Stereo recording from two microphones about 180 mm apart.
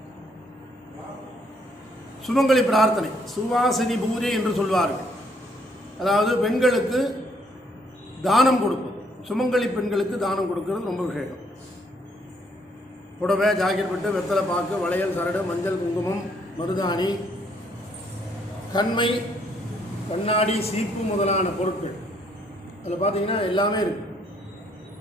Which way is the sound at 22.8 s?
35° left (ahead or behind).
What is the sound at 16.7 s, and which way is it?
A man's voice, 25° left (ahead or behind).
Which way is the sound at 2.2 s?
Centre (ahead or behind).